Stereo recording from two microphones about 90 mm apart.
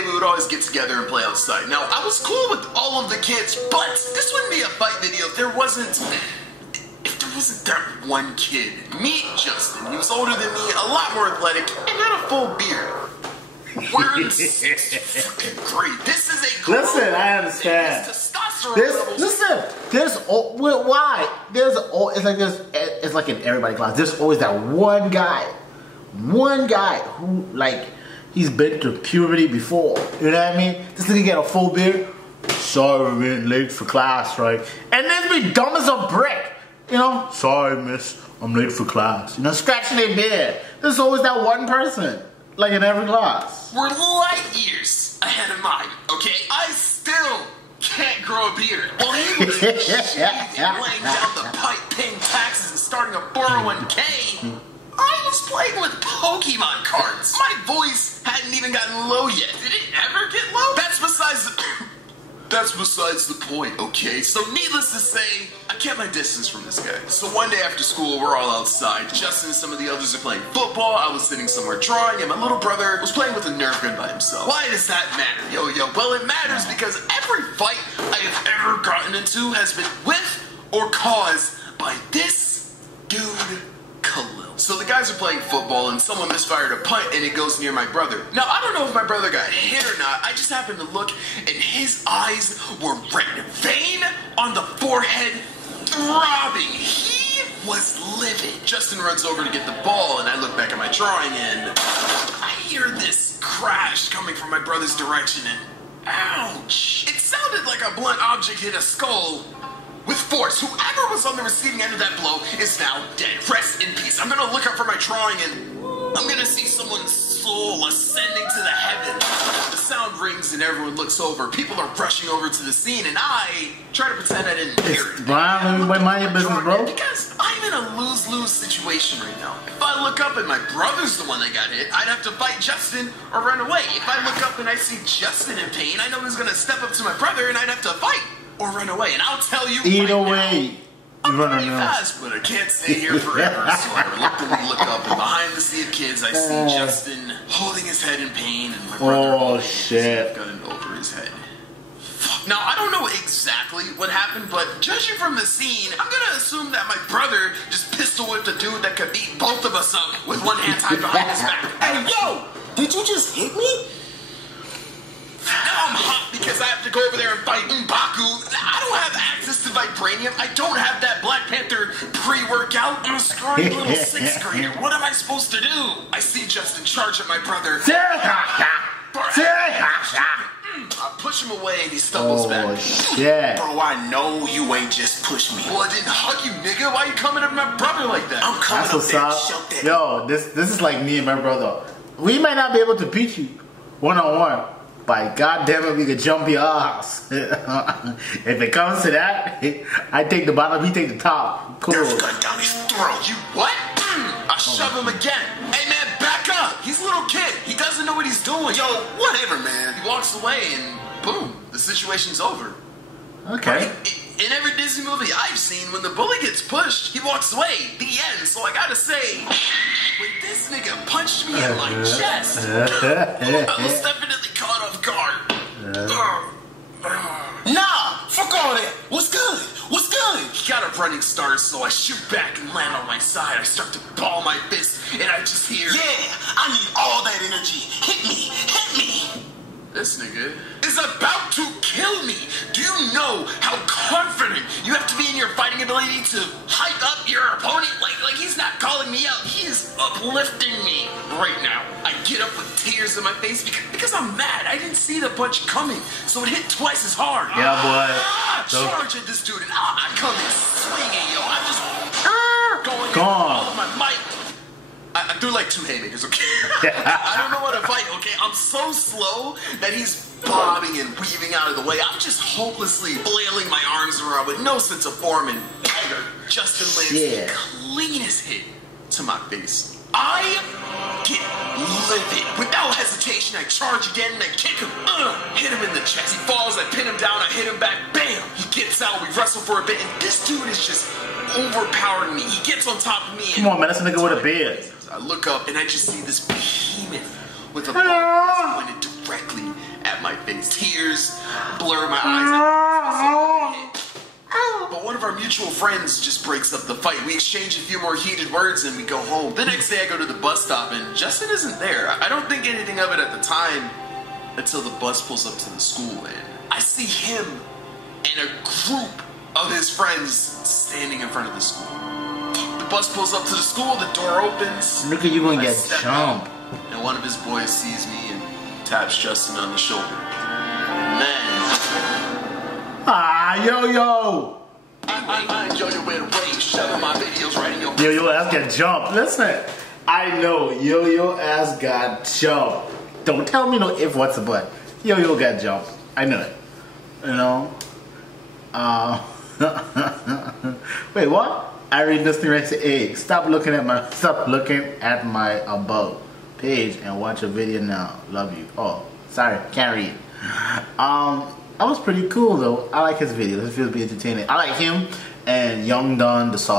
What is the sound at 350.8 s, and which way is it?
Speech, 10° left (ahead or behind).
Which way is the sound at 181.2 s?
10° right (ahead or behind).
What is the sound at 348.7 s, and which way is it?
Chuckle, 10° left (ahead or behind).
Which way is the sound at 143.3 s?
10° left (ahead or behind).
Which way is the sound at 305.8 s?
5° right (ahead or behind).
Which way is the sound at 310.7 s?
10° left (ahead or behind).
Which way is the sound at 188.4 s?
20° left (ahead or behind).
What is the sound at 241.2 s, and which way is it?
Music, 15° right (ahead or behind).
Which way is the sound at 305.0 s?
20° left (ahead or behind).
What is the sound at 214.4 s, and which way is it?
Speech, 10° right (ahead or behind).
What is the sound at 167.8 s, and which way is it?
Music, 10° right (ahead or behind).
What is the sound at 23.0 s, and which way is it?
Speech, 10° left (ahead or behind).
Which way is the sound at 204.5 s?
10° right (ahead or behind).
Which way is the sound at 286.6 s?
10° right (ahead or behind).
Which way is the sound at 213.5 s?
15° left (ahead or behind).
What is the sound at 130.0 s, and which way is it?
Speech, 5° right (ahead or behind).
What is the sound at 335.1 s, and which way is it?
Music, 15° left (ahead or behind).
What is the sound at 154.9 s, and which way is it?
A man's voice, 10° right (ahead or behind).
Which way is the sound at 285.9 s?
20° left (ahead or behind).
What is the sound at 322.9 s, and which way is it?
Music, 15° left (ahead or behind).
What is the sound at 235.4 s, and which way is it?
Speech, 20° left (ahead or behind).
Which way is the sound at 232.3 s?
10° right (ahead or behind).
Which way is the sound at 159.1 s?
15° left (ahead or behind).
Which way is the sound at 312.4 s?
15° left (ahead or behind).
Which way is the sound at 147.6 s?
10° right (ahead or behind).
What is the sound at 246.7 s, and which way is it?
Speech, 10° right (ahead or behind).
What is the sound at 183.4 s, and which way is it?
A man's voice, 15° left (ahead or behind).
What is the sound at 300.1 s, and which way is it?
Music, centre (ahead or behind).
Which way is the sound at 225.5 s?
20° left (ahead or behind).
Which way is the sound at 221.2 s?
15° left (ahead or behind).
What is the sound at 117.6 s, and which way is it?
Music, 20° left (ahead or behind).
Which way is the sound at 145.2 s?
Centre (ahead or behind).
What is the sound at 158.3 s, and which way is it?
Speech, 5° right (ahead or behind).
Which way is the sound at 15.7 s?
10° right (ahead or behind).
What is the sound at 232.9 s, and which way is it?
Speech, centre (ahead or behind).